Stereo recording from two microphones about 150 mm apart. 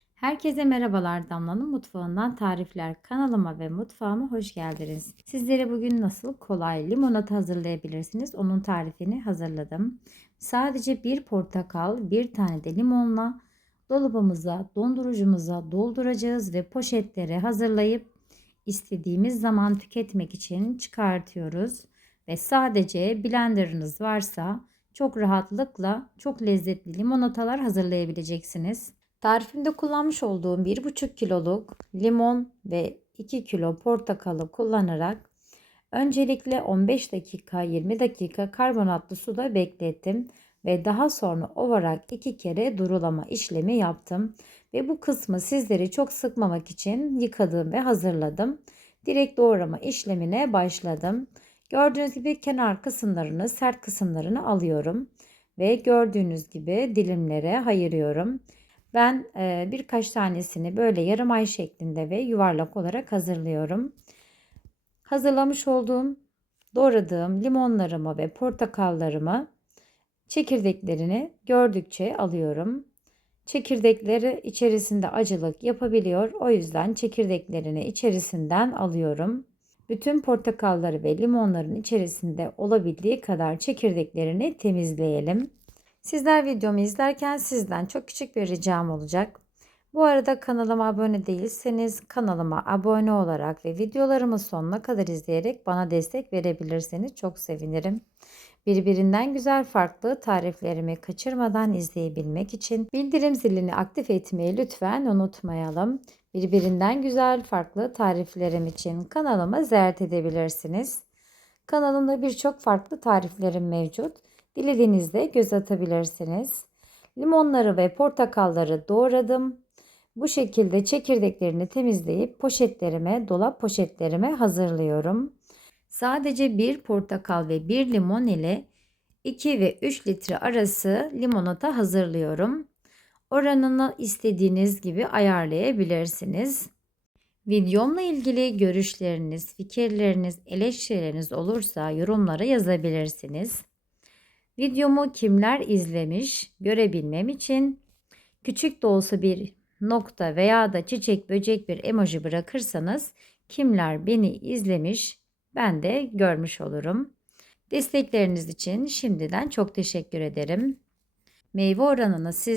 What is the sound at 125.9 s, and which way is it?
Speech, 5° right (ahead or behind).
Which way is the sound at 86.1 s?
5° right (ahead or behind).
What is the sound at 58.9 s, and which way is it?
A woman's voice, 5° left (ahead or behind).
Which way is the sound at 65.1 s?
5° left (ahead or behind).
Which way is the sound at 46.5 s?
15° left (ahead or behind).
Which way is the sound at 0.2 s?
Centre (ahead or behind).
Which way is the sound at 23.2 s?
15° left (ahead or behind).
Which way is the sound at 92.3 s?
5° left (ahead or behind).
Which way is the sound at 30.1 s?
5° left (ahead or behind).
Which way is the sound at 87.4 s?
15° left (ahead or behind).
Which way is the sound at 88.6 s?
Centre (ahead or behind).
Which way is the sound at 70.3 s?
10° left (ahead or behind).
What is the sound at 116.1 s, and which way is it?
A woman's voice, 30° left (ahead or behind).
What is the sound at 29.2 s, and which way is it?
A woman's voice, centre (ahead or behind).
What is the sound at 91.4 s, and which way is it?
A woman's voice, 20° left (ahead or behind).